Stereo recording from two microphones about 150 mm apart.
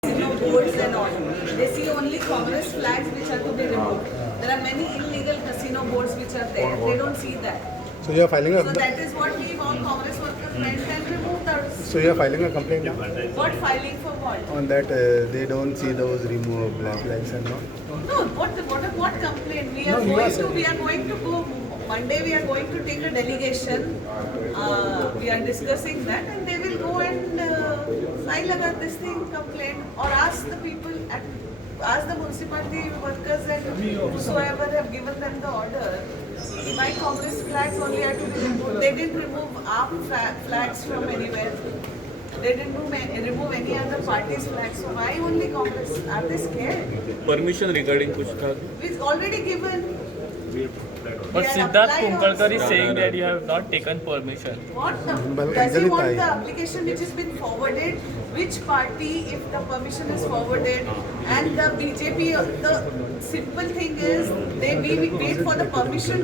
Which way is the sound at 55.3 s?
25° left (ahead or behind).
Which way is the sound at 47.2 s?
60° right (ahead or behind).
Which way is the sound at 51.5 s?
15° right (ahead or behind).